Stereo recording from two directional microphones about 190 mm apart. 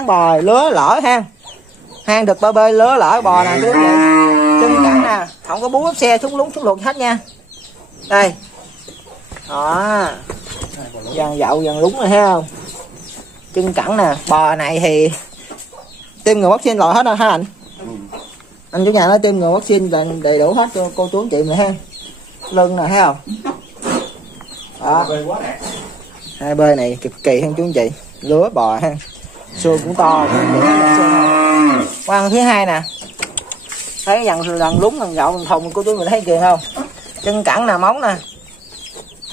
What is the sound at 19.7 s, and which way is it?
Speech, 25° left (ahead or behind).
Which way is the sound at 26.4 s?
10° left (ahead or behind).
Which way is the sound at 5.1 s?
5° left (ahead or behind).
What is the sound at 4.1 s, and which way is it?
Music, 55° right (ahead or behind).